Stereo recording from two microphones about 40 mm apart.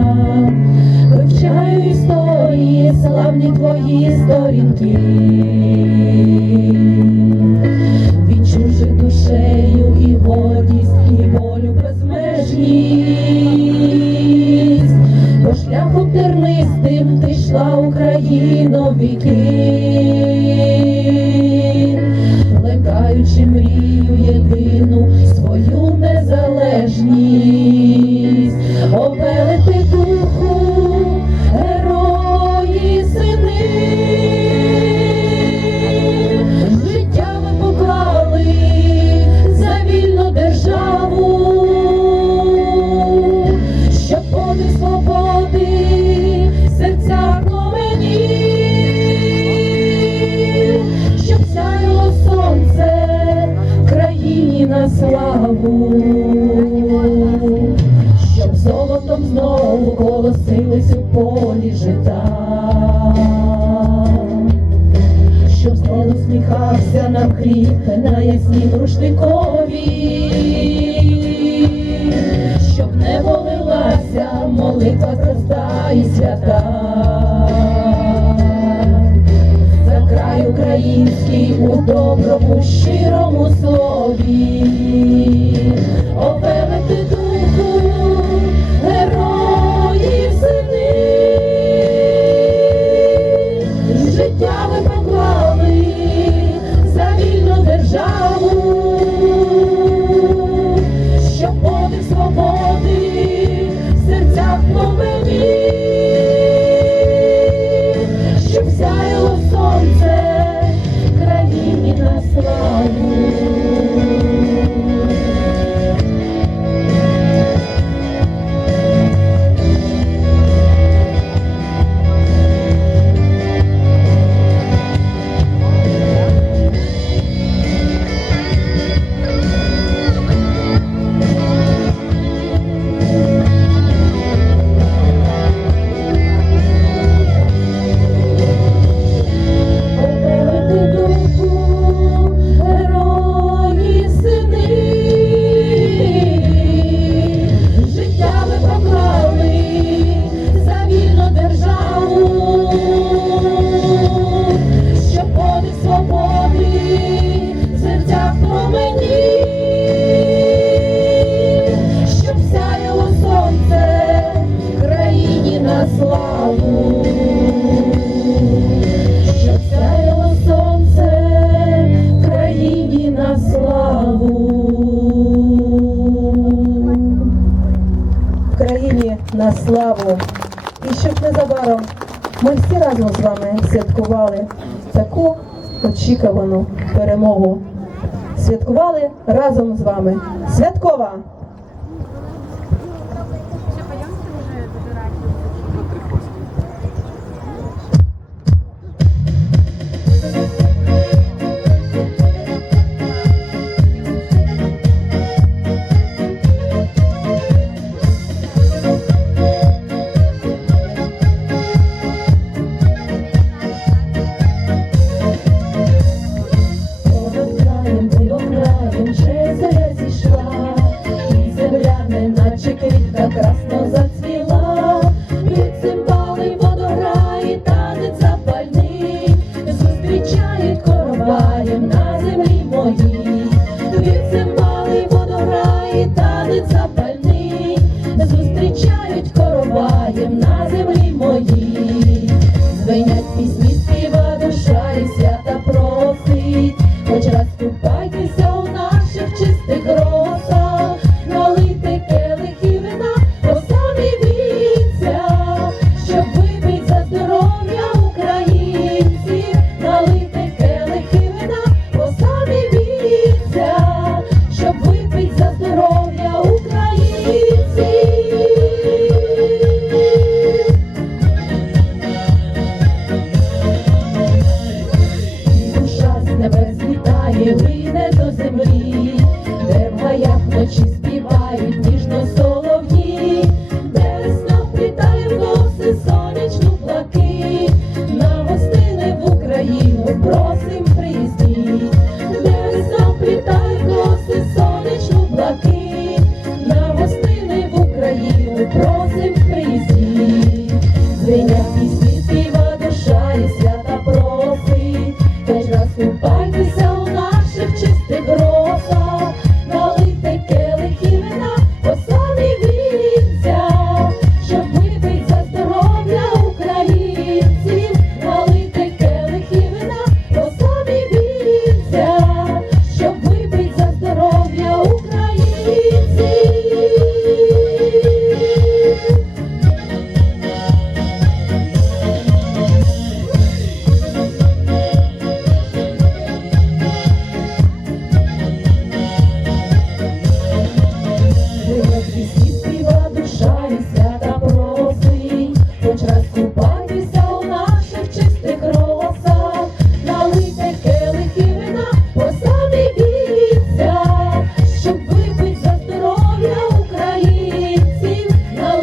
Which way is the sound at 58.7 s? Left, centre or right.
Centre.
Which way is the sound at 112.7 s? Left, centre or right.
Centre.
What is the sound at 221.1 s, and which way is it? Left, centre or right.
Music, right.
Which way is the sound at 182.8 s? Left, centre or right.
Centre.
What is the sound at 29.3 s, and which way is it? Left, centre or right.
Music, right.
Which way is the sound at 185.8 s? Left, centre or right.
Centre.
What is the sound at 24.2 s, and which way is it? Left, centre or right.
Music, centre.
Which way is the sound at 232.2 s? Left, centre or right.
Right.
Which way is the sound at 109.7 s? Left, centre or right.
Right.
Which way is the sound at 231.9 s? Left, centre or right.
Centre.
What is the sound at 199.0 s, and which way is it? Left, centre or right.
Music, right.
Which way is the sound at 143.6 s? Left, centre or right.
Right.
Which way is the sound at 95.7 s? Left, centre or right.
Centre.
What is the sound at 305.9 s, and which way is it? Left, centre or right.
Music, right.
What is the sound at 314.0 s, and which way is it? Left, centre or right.
Music, right.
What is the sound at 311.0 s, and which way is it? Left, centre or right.
Music, centre.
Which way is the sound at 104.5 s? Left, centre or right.
Centre.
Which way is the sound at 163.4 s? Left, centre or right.
Right.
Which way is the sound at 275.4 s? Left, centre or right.
Right.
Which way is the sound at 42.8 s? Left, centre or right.
Centre.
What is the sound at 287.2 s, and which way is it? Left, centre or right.
Music, right.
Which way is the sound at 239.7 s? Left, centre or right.
Centre.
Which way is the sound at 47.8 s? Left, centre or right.
Centre.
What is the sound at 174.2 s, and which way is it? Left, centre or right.
Music, centre.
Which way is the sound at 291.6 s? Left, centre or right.
Centre.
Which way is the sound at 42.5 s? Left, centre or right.
Right.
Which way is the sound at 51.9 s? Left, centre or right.
Centre.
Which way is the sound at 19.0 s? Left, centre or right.
Centre.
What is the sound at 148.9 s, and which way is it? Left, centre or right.
Music, centre.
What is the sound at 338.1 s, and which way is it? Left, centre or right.
Music, centre.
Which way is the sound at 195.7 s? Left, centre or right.
Centre.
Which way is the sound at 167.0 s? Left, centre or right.
Right.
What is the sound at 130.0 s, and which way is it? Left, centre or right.
Music, centre.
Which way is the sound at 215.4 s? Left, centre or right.
Centre.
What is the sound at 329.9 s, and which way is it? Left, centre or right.
Music, right.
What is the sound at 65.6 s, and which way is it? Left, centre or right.
Music, centre.